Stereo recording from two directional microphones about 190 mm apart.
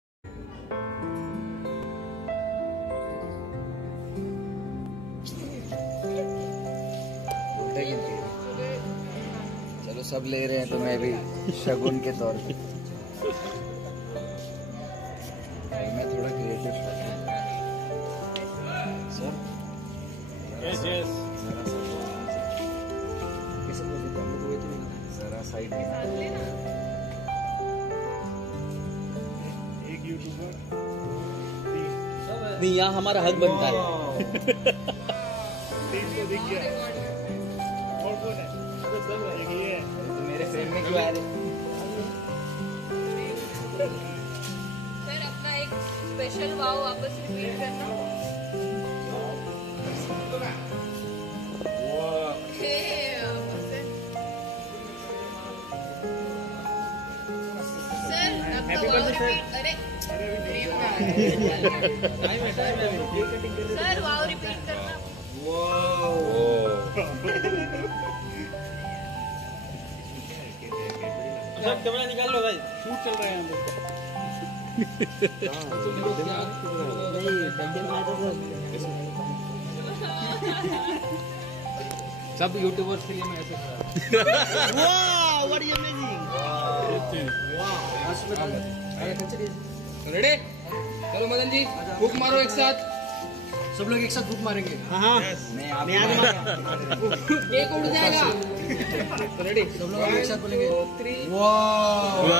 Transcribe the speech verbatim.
चलो सब ले रहे हैं तो मैं भी शगुन के तौर पे मैं थोड़ा क्रिएटिव सर यस यस कैसे बोलते हैं हम लोग जरा साइड में एक यूट्यूबर नहीं यहाँ हमारा हक बनता है दिख गया और कौन है ये तो मेरे फ्रेंड में क्यों आ रहे सर अपना एक स्पेशल वाव वापस रिपीट करना okay sir happy birthday sir अरे टाइम है टाइम है सर वाव रिपीट करना वाओ सब कैमरा निकाल लो भाई शूट चल रहा है अंदर नहीं बर्थडे में आता सब यूट्यूबर्स के लिए मैं ऐसे खड़ा wow what is amazing wow ready चलो मदन जी फूंक मारो एक साथ सब लोग एक साथ फूंक मारेंगे हाँ मैं मैं एक उड़ जाएगा रेडी सब लोग एक साथ बोलेंगे थ्री वाओ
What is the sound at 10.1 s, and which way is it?
Music, 20° right (ahead or behind).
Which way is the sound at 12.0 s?
15° left (ahead or behind).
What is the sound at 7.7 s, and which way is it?
Music, 55° right (ahead or behind).